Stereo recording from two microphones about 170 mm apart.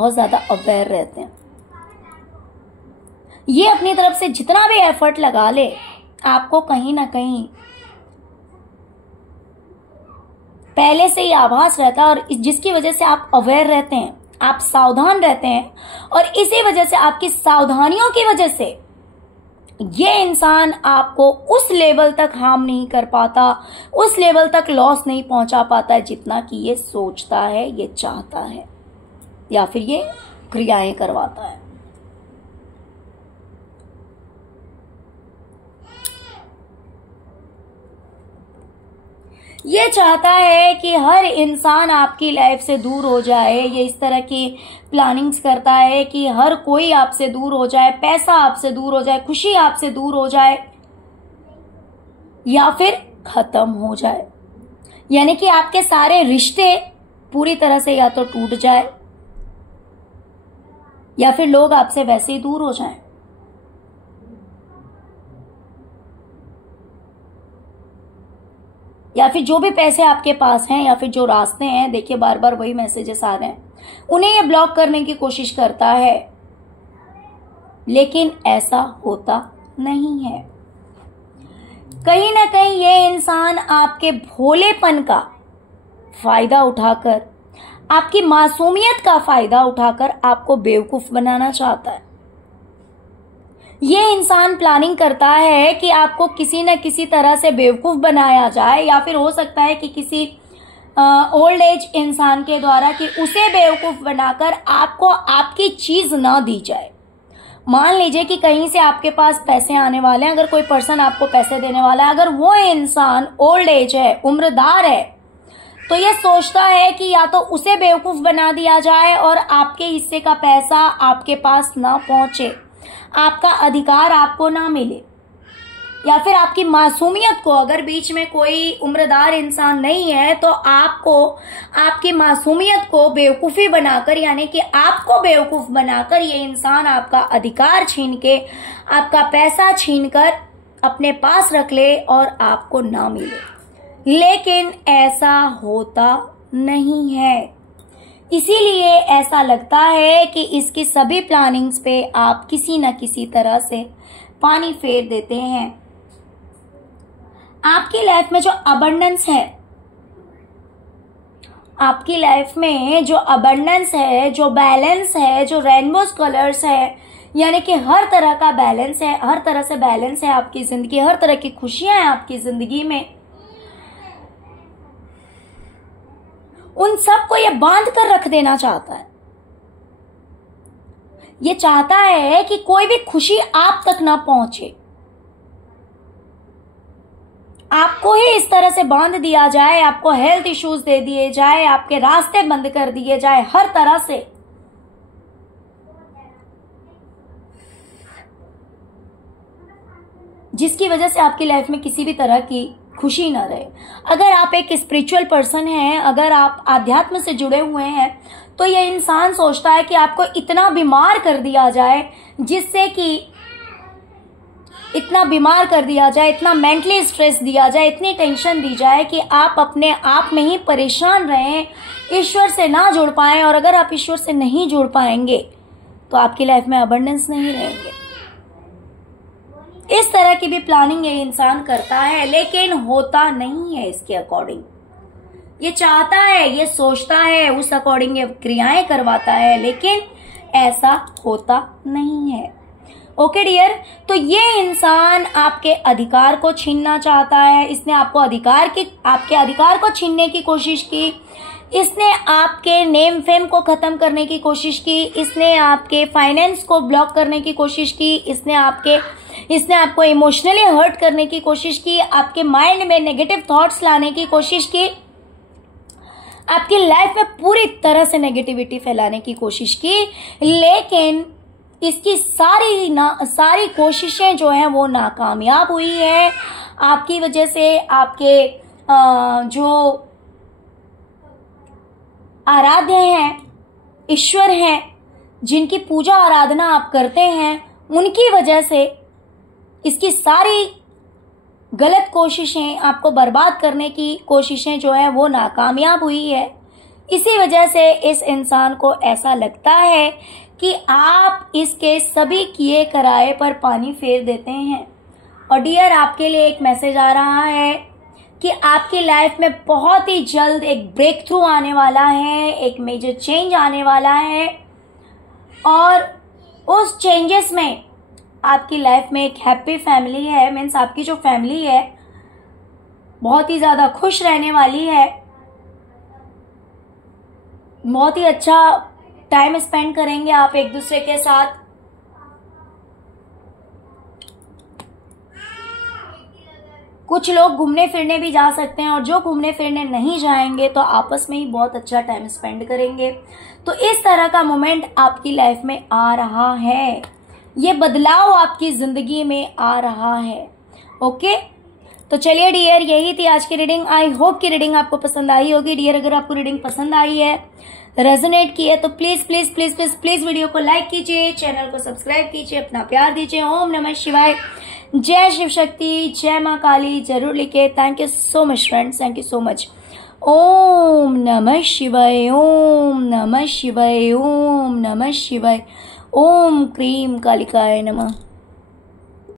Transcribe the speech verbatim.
बहुत ज़्यादा अवेयर रहते हैं। ये अपनी तरफ से जितना भी एफर्ट लगा ले, आपको कहीं ना कहीं पहले से ही आभास रहता है, और जिसकी वजह से आप अवेयर रहते हैं, आप सावधान रहते हैं, और इसी वजह से, आपकी सावधानियों की वजह से ये इंसान आपको उस लेवल तक हार्म नहीं कर पाता, उस लेवल तक लॉस नहीं पहुंचा पाता है जितना कि ये सोचता है, ये चाहता है, या फिर ये क्रियाएं करवाता है। ये चाहता है कि हर इंसान आपकी लाइफ से दूर हो जाए। ये इस तरह की प्लानिंग्स करता है कि हर कोई आपसे दूर हो जाए, पैसा आपसे दूर हो जाए, खुशी आपसे दूर हो जाए, या फिर खत्म हो जाए। यानी कि आपके सारे रिश्ते पूरी तरह से या तो टूट जाए, या फिर लोग आपसे वैसे ही दूर हो जाएं। या फिर जो भी पैसे आपके पास हैं, या फिर जो रास्ते हैं, देखिए बार बार वही मैसेजेस आ रहे हैं, उन्हें ये ब्लॉक करने की कोशिश करता है, लेकिन ऐसा होता नहीं है। कहीं ना कहीं ये इंसान आपके भोलेपन का फायदा उठाकर, आपकी मासूमियत का फायदा उठाकर आपको बेवकूफ बनाना चाहता है। ये इंसान प्लानिंग करता है कि आपको किसी न किसी तरह से बेवकूफ बनाया जाए, या फिर हो सकता है कि किसी ओल्ड एज इंसान के द्वारा कि उसे बेवकूफ बनाकर आपको आपकी चीज ना दी जाए। मान लीजिए कि कहीं से आपके पास पैसे आने वाले हैं, अगर कोई पर्सन आपको पैसे देने वाला है, अगर वो इंसान ओल्ड एज है, उम्रदार है, तो ये सोचता है कि या तो उसे बेवकूफ बना दिया जाए और आपके हिस्से का पैसा आपके पास ना पहुंचे, आपका अधिकार आपको ना मिले, या फिर आपकी मासूमियत को, अगर बीच में कोई उम्रदार इंसान नहीं है तो आपको आपकी मासूमियत को बेवकूफ़ी बनाकर, यानी कि आपको बेवकूफ बनाकर ये इंसान आपका अधिकार छीन के, आपका पैसा छीनकर अपने पास रख ले और आपको ना मिले। लेकिन ऐसा होता नहीं है, इसीलिए ऐसा लगता है कि इसकी सभी प्लानिंग्स पे आप किसी न किसी तरह से पानी फेर देते हैं। आपकी लाइफ में जो अबंडेंस है, आपकी लाइफ में जो अबंडेंस है, जो बैलेंस है, जो रेनबोज कलर्स है, यानी कि हर तरह का बैलेंस है, हर तरह से बैलेंस है आपकी जिंदगी, हर तरह की खुशियां हैं आपकी जिंदगी में, उन सबको ये बांध कर रख देना चाहता है। ये चाहता है कि कोई भी खुशी आप तक ना पहुंचे, आपको ही इस तरह से बांध दिया जाए, आपको हेल्थ इश्यूज दे दिए जाए, आपके रास्ते बंद कर दिए जाए हर तरह से। जिसकी वजह से आपकी लाइफ में किसी भी तरह की खुशी ना रहे। अगर आप एक स्पिरिचुअल पर्सन हैं, अगर आप आध्यात्म से जुड़े हुए हैं, तो ये इंसान सोचता है कि आपको इतना बीमार कर दिया जाए, जिससे कि इतना बीमार कर दिया जाए, इतना मेंटली स्ट्रेस दिया जाए, इतनी टेंशन दी जाए कि आप अपने आप में ही परेशान रहें, ईश्वर से ना जुड़ पाएं। और अगर आप ईश्वर से नहीं जुड़ पाएंगे तो आपकी लाइफ में अबंडेंस नहीं रहेंगे। इस तरह की भी प्लानिंग ये इंसान करता है, लेकिन होता नहीं है इसके अकॉर्डिंग। ये चाहता है, ये सोचता है, उस अकॉर्डिंग ये क्रियाएं करवाता है, लेकिन ऐसा होता नहीं है। ओके डियर, तो ये इंसान आपके अधिकार को छीनना चाहता है। इसने आपको अधिकार की आपके अधिकार को छीनने की कोशिश की। इसने आपके नेम फेम को खत्म करने की कोशिश की। इसने आपके फाइनेंस को ब्लॉक करने की कोशिश की। इसने आपके इसने आपको इमोशनली हर्ट करने की कोशिश की। आपके माइंड में नेगेटिव थॉट्स लाने की कोशिश की। आपकी लाइफ में पूरी तरह से नेगेटिविटी फैलाने की कोशिश की, लेकिन इसकी सारी ना सारी कोशिशें जो हैं वो नाकामयाब हुई है। आपकी वजह से आपके आ, जो आराध्य हैं, ईश्वर हैं, जिनकी पूजा आराधना आप करते हैं, उनकी वजह से इसकी सारी गलत कोशिशें, आपको बर्बाद करने की कोशिशें जो है वो नाकामयाब हुई है। इसी वजह से इस इंसान को ऐसा लगता है कि आप इसके सभी किए कराए पर पानी फेर देते हैं। और डियर, आपके लिए एक मैसेज आ रहा है कि आपकी लाइफ में बहुत ही जल्द एक ब्रेक थ्रू आने वाला है, एक मेजर चेंज आने वाला है, और उस चेंजेस में आपकी लाइफ में एक हैप्पी फैमिली है। मीन्स आपकी जो फैमिली है बहुत ही ज़्यादा खुश रहने वाली है, बहुत ही अच्छा टाइम स्पेंड करेंगे आप एक दूसरे के साथ। कुछ लोग घूमने फिरने भी जा सकते हैं, और जो घूमने फिरने नहीं जाएंगे तो आपस में ही बहुत अच्छा टाइम स्पेंड करेंगे। तो इस तरह का मोमेंट आपकी लाइफ में आ रहा है, ये बदलाव आपकी जिंदगी में आ रहा है। ओके, तो चलिए डियर, यही थी आज की रीडिंग। आई होप कि रीडिंग आपको पसंद आई होगी। डियर, अगर आपको रीडिंग पसंद आई है, रेजोनेट की है, तो please please please please please video को लाइक कीजिए, चैनल को सब्सक्राइब कीजिए, अपना प्यार दीजिए। ओम नमः शिवाय, जय शिव शक्ति, जय माँ काली जरूर लिखे। Thank you so much friends, thank you so much. ओम नमः शिवाय, ओम नमः शिवाय, ओम नमः शिवाय, ओम क्रीम कालिकाय नमः।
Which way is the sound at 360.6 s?
50° left (ahead or behind).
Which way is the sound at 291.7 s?
35° left (ahead or behind).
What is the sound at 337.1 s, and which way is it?
A woman's voice, 30° left (ahead or behind).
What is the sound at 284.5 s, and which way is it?
A woman's voice, 35° left (ahead or behind).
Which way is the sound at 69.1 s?
30° left (ahead or behind).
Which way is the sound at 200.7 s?
30° left (ahead or behind).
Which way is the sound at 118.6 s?
35° left (ahead or behind).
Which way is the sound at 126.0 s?
35° left (ahead or behind).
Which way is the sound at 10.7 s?
35° left (ahead or behind).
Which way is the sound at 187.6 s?
40° left (ahead or behind).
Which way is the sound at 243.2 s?
35° left (ahead or behind).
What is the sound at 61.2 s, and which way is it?
A woman's voice, 35° left (ahead or behind).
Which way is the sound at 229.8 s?
35° left (ahead or behind).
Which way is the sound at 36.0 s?
50° left (ahead or behind).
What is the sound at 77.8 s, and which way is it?
A woman's voice, 35° left (ahead or behind).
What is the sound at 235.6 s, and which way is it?
A woman's voice, 55° left (ahead or behind).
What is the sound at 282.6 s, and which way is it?
A woman's voice, 35° left (ahead or behind).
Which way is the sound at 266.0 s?
35° left (ahead or behind).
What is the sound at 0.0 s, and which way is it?
A woman's voice, 35° left (ahead or behind).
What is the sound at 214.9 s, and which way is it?
A woman's voice, 35° left (ahead or behind).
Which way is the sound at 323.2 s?
35° left (ahead or behind).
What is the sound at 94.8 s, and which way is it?
A woman's voice, 35° left (ahead or behind).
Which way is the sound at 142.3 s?
55° left (ahead or behind).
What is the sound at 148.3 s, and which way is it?
A child's voice, 35° left (ahead or behind).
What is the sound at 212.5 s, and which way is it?
A woman's voice, 30° left (ahead or behind).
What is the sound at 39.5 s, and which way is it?
A woman's voice, 50° left (ahead or behind).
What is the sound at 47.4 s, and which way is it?
A woman's voice, 35° left (ahead or behind).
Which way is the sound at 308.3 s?
45° left (ahead or behind).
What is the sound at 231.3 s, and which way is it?
A woman's voice, 50° left (ahead or behind).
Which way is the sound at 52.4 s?
35° left (ahead or behind).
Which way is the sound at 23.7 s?
30° left (ahead or behind).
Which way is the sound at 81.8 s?
30° left (ahead or behind).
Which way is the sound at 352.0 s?
40° left (ahead or behind).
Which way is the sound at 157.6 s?
40° left (ahead or behind).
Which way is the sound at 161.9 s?
35° left (ahead or behind).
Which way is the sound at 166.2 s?
30° left (ahead or behind).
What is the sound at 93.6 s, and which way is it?
A woman's voice, 35° left (ahead or behind).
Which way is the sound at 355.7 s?
40° left (ahead or behind).